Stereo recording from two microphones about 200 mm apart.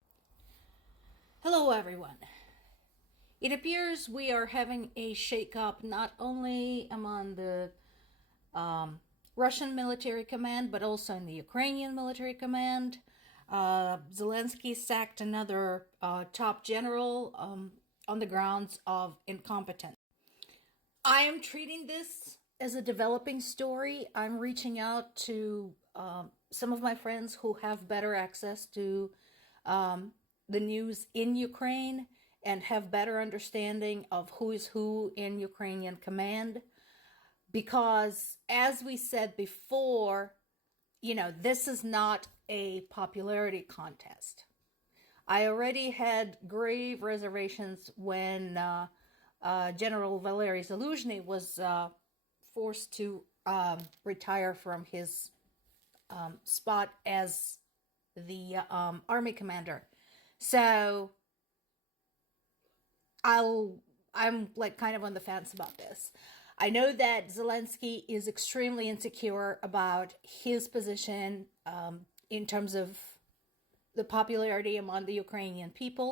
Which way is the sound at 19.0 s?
35° right (ahead or behind).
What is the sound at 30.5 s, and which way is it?
Speech, 30° right (ahead or behind).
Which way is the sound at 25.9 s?
25° right (ahead or behind).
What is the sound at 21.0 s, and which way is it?
A woman's voice, 25° right (ahead or behind).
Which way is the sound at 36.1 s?
25° right (ahead or behind).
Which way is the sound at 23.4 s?
20° right (ahead or behind).